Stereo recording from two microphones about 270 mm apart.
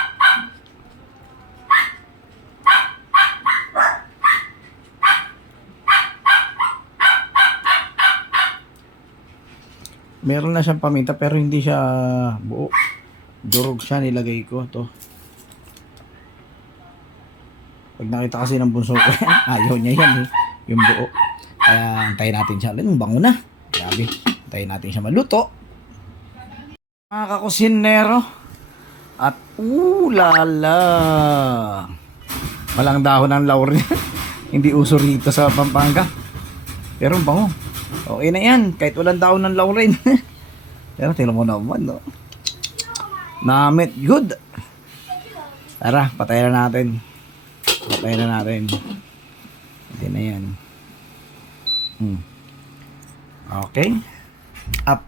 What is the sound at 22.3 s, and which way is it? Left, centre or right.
Speech, left.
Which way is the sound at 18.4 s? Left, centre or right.
Left.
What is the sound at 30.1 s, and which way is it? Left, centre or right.
Speech, centre.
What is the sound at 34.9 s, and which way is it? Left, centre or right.
Speech, centre.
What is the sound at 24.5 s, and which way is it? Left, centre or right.
Speech, left.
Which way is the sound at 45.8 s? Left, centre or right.
Centre.